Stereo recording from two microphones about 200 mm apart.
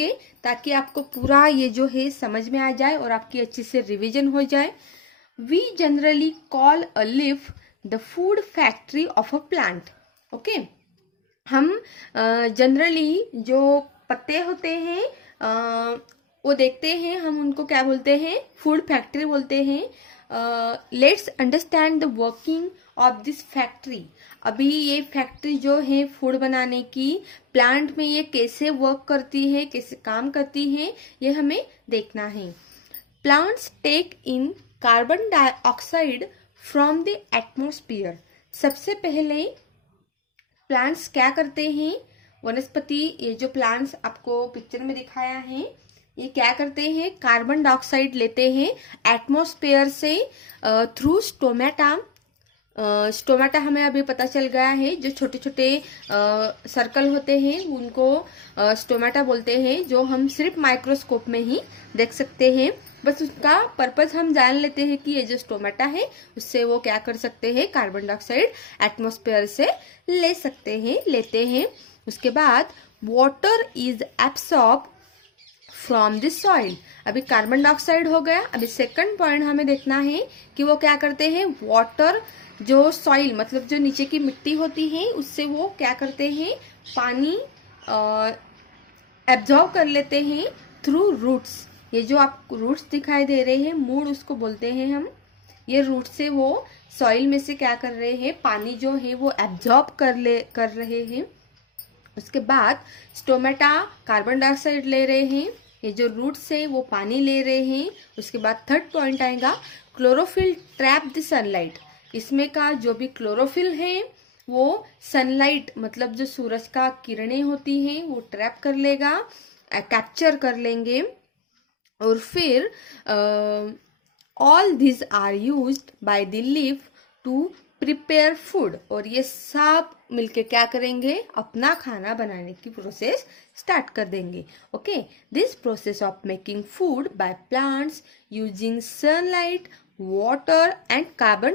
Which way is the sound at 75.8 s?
55° left (ahead or behind).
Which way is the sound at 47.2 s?
55° left (ahead or behind).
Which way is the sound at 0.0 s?
50° left (ahead or behind).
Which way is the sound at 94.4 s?
55° left (ahead or behind).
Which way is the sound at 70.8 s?
55° left (ahead or behind).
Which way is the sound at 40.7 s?
55° left (ahead or behind).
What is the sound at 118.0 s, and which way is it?
A woman's voice, 55° left (ahead or behind).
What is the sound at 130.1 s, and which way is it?
A woman's voice, 35° left (ahead or behind).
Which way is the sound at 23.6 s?
55° left (ahead or behind).